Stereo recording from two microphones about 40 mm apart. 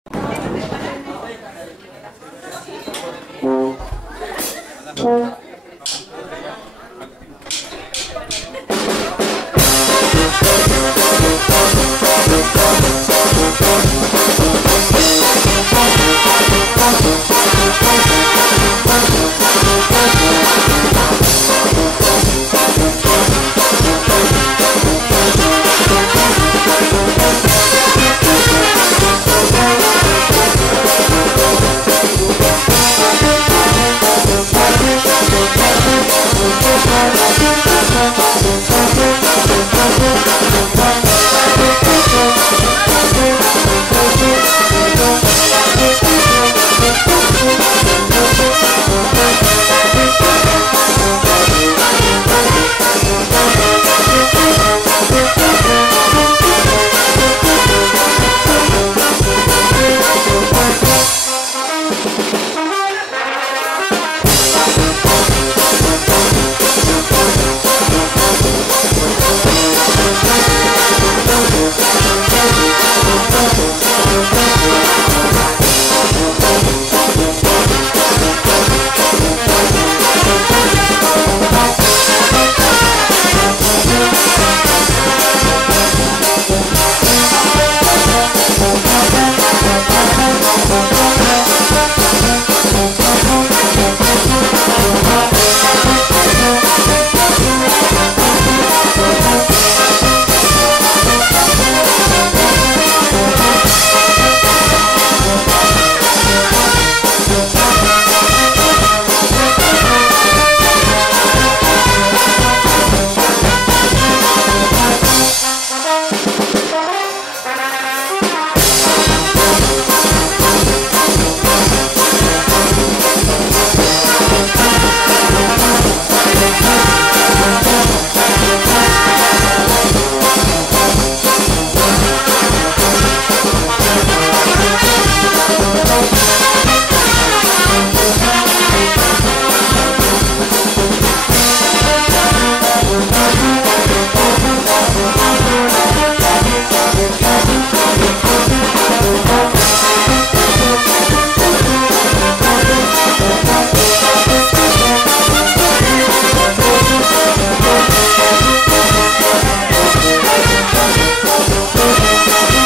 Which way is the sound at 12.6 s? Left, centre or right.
Centre.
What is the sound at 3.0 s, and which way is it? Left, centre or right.
Music, centre.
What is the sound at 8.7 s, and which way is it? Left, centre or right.
Music, centre.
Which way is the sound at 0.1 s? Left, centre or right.
Centre.